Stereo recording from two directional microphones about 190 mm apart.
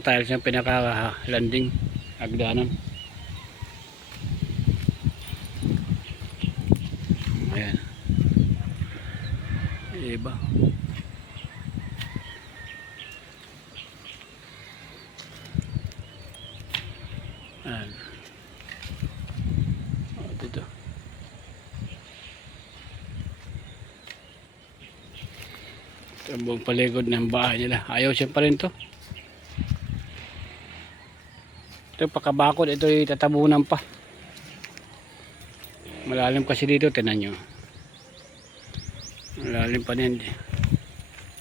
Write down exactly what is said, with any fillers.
tiles yung pinaka landing agdanan. Ayan, iba. Ayan. O, dito. Ito ang buong paligod ng bahay nila. Ayaw siya pa rin to. Ito pakabakod, ito itatabunan pa. Malalim kasi dito, tinan nyo. Malalim pa din.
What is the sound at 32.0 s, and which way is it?
Speech, 10° left (ahead or behind).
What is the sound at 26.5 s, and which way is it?
A man's voice, 20° left (ahead or behind).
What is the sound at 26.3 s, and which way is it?
Speech, centre (ahead or behind).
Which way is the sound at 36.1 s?
15° left (ahead or behind).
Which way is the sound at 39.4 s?
5° left (ahead or behind).